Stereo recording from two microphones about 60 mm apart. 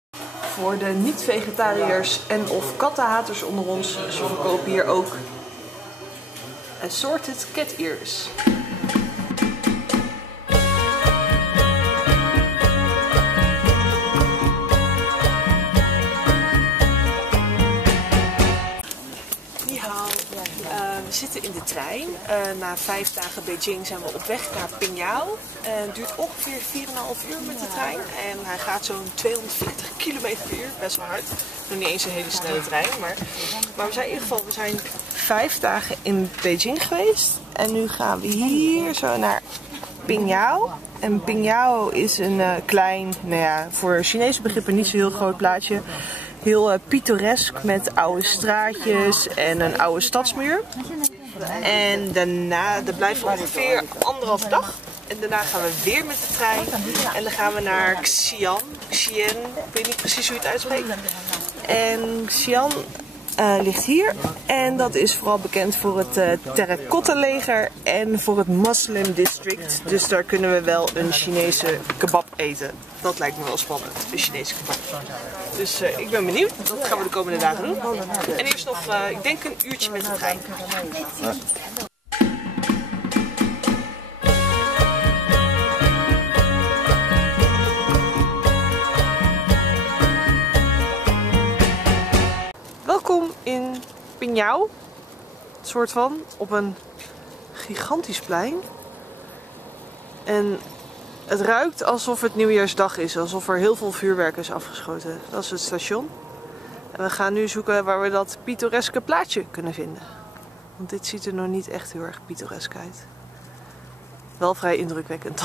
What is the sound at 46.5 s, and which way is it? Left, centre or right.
Speech, right.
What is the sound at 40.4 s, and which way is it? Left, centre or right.
Speech, right.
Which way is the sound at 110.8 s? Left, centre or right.
Centre.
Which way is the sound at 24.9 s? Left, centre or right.
Centre.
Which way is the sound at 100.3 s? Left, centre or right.
Centre.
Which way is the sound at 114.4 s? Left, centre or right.
Centre.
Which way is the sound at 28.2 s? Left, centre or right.
Centre.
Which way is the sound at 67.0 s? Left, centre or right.
Right.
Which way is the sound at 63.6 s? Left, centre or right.
Right.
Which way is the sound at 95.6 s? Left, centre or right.
Centre.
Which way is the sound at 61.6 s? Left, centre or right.
Right.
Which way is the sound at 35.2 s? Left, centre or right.
Centre.